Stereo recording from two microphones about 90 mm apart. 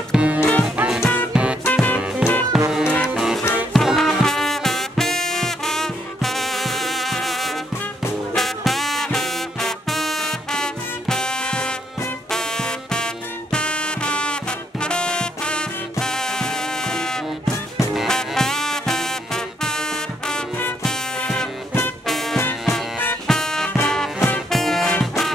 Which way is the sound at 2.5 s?
5° right (ahead or behind).